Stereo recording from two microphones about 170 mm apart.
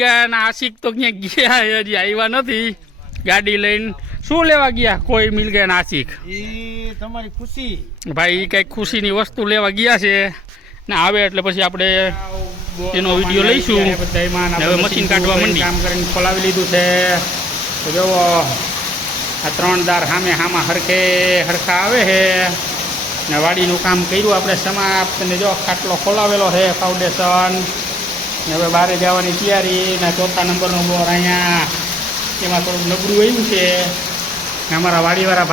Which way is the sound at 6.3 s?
45° right (ahead or behind).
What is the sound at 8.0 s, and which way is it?
Speech, centre (ahead or behind).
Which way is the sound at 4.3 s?
20° right (ahead or behind).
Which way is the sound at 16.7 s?
5° left (ahead or behind).